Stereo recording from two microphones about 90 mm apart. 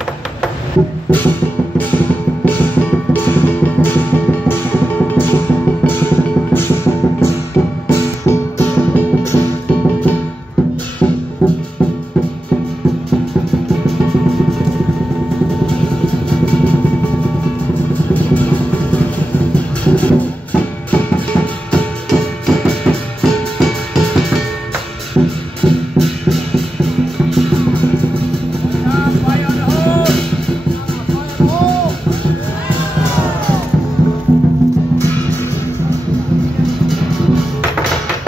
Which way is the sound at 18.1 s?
15° left (ahead or behind).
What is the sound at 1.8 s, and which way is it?
Music, 20° left (ahead or behind).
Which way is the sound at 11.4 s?
Centre (ahead or behind).